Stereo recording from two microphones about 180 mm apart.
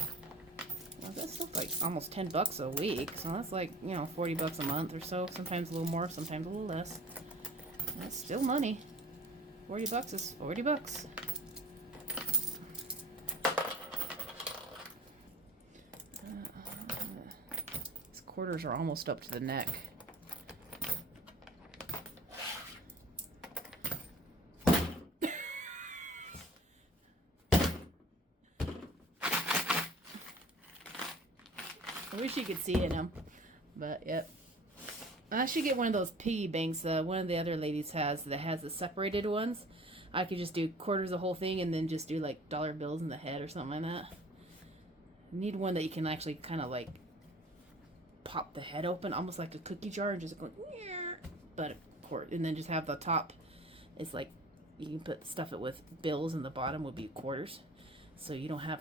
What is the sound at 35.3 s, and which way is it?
A woman's voice, 50° right (ahead or behind).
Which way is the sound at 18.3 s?
60° right (ahead or behind).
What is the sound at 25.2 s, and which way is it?
Cat, 45° right (ahead or behind).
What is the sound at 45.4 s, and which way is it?
Speech, 40° right (ahead or behind).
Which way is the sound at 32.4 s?
35° right (ahead or behind).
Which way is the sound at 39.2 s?
30° right (ahead or behind).